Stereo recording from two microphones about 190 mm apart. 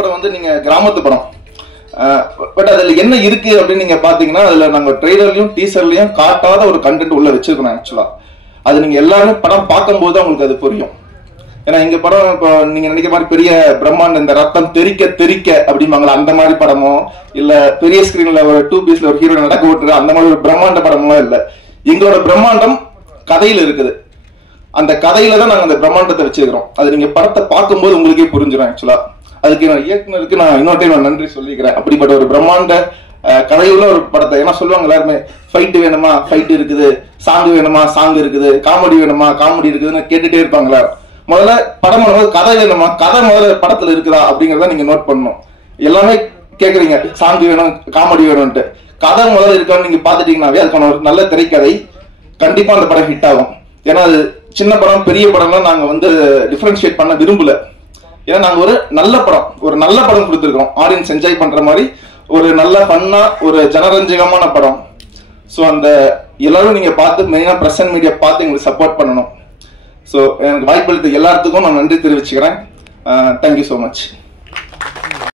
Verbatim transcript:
வந்து நீங்க கிராமத்து படம், பட் அதுல என்ன இருக்கு அப்படின்னு நீங்க பாத்தீங்கன்னா அதுல நாங்க ட்ரெய்லர்லயும் டீசர்லயும் காட்டாத ஒரு கண்டென்ட் உள்ள வச்சிருக்கோம். ஆக்சுவலா அது நீங்க எல்லாருமே படம் பார்க்கும்போது உங்களுக்கு அது புரியும். ஏன்னா எங்க படம் இப்போ நீங்க நினைக்கிற மாதிரி பெரிய பிரம்மாண்ட இந்த ரத்தம் தெரிக்க தெரிக்க அப்படிம்பாங்களா அந்த மாதிரி படமோ இல்ல பெரிய ஸ்கிரீன்ல ஒரு டூ பீஸ்ல ஒரு ஹீரோ நடக்க விட்டுரு அந்த மாதிரி ஒரு பிரம்மாண்ட படமோ இல்ல. எங்களோட பிரம்மாண்டம் கதையில இருக்குது. அந்த கதையில தான் நாங்க அந்த பிரம்மாண்டத்தை வச்சிருக்கிறோம். அது நீங்க படத்தை பார்க்கும்போது உங்களுக்கே புரிஞ்சிடும். ஆக்சுவலா அதுக்கு நான் இயக்குனருக்கு நான் இன்னொரு டைம் நன்றி சொல்லிக்கிறேன். அப்படிப்பட்ட ஒரு பிரம்மாண்ட கதையுள்ள ஒரு படத்தை, ஏன்னா சொல்லுவாங்க எல்லாருமே ஃபைட் வேணுமா ஃபைட் இருக்குது, சாங் வேணுமா சாங் இருக்குது, காமெடி வேணுமா காமெடி இருக்குதுன்னு கேட்டுட்டே இருப்பாங்களா. முதல்ல படம் பண்ணும்போது கதை வேணுமா கதை முதல்ல படத்துல இருக்குதா அப்படிங்கிறத நீங்க நோட் பண்ணணும். எல்லாமே கேக்குறீங்க சாங் வேணும் காமெடி வேணும்ட்டு, கதை முதல்ல இருக்கான்னு நீங்க பாத்துட்டீங்கன்னாவே அதுக்கான ஒரு நல்ல திரைக்கதை கண்டிப்பா அந்த படம் ஹிட் ஆகும். ஏன்னா அது சின்ன படம் பெரிய படம்லாம் நாங்க வந்து டிஃபரன்ஷியேட் பண்ண விரும்பல. ஏன்னா நாங்க ஒரு நல்ல படம் ஒரு நல்ல படம் கொடுத்துருக்கோம், ஆடியன்ஸ் என்ஜாய் பண்ற மாதிரி ஒரு நல்ல ஃபன்னா ஒரு ஜனரஞ்சகமான படம். ஸோ அந்த எல்லாரும் நீங்க பார்த்து மெயினா பிரஸ் அண்ட் மீடியா பார்த்து எங்களுக்கு சப்போர்ட் பண்ணணும். ஸோ எனக்கு வாய்ப்பு அளித்த எல்லாத்துக்கும் நான் நன்றி தெரிவிச்சுக்கிறேன். Thank you so much.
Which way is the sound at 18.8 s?
30° right (ahead or behind).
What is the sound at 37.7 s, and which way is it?
A man's voice, 30° right (ahead or behind).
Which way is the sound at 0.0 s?
30° right (ahead or behind).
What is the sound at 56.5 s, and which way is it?
A man's voice, 30° right (ahead or behind).